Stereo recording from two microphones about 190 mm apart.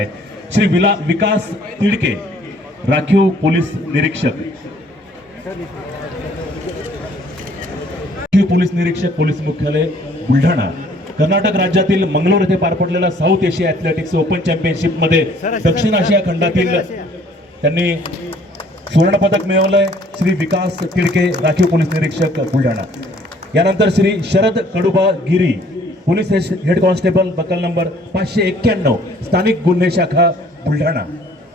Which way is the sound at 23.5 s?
65° right (ahead or behind).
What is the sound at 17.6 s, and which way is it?
A man's voice, 65° right (ahead or behind).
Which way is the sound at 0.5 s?
70° right (ahead or behind).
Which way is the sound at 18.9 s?
65° right (ahead or behind).